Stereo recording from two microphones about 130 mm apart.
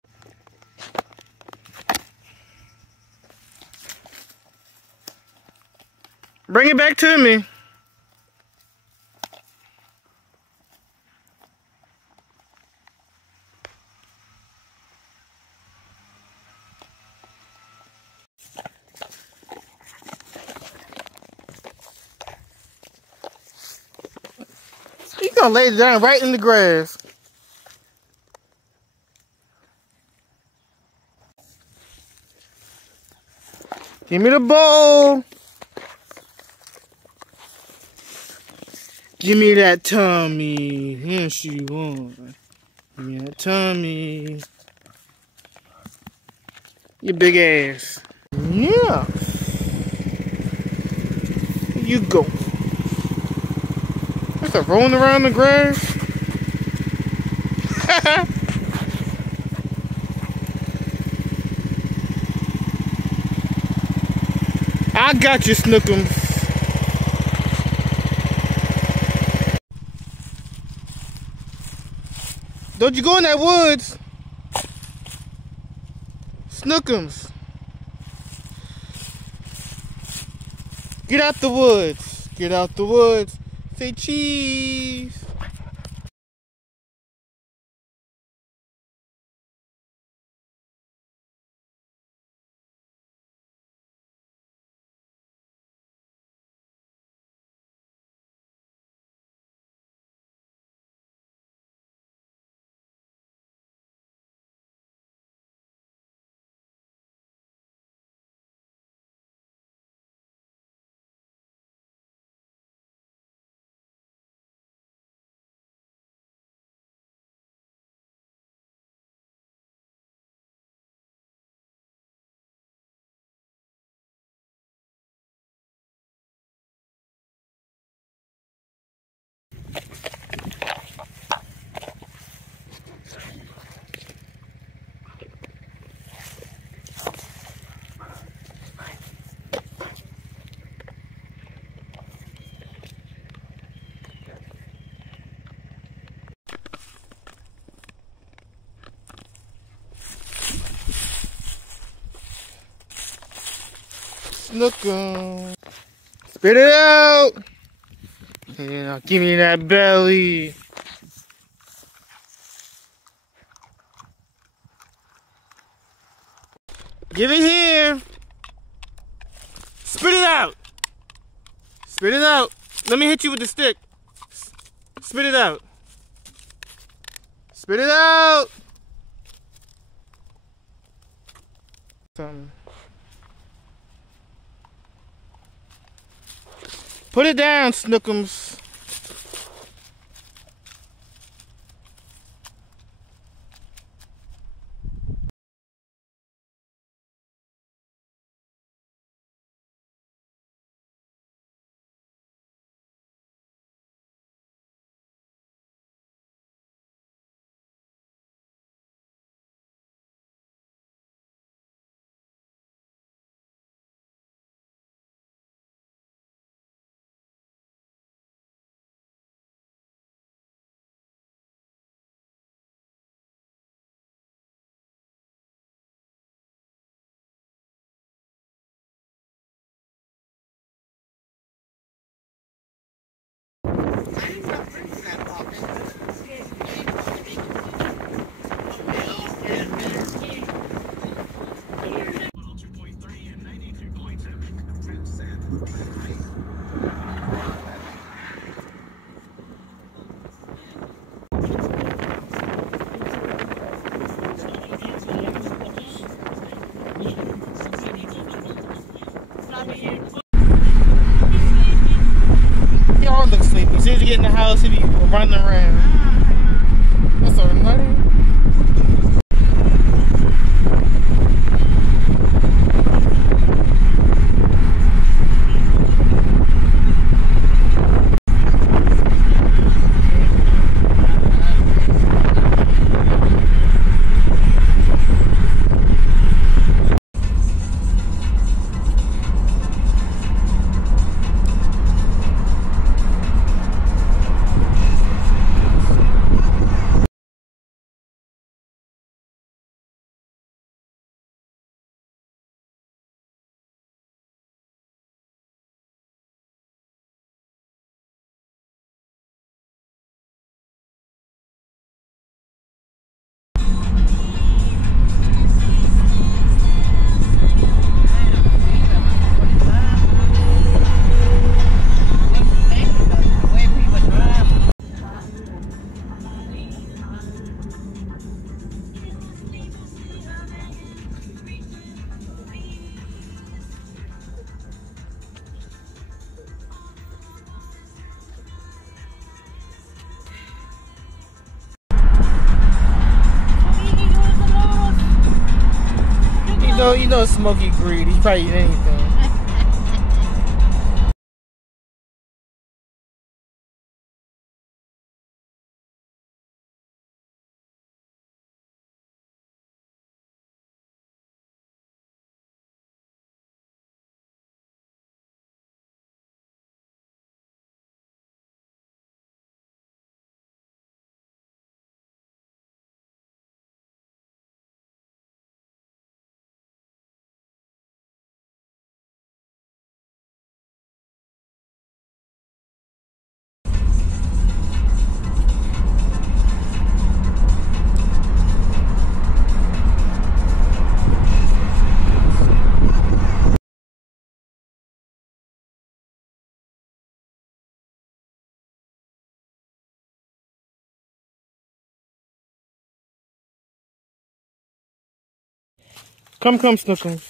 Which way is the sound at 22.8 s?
10° right (ahead or behind).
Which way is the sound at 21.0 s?
Centre (ahead or behind).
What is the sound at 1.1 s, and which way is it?
Walk, 25° right (ahead or behind).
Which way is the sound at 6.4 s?
15° right (ahead or behind).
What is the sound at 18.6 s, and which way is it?
Walk, 35° right (ahead or behind).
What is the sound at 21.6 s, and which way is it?
Walk, 5° left (ahead or behind).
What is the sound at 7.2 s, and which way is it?
Speech, 30° right (ahead or behind).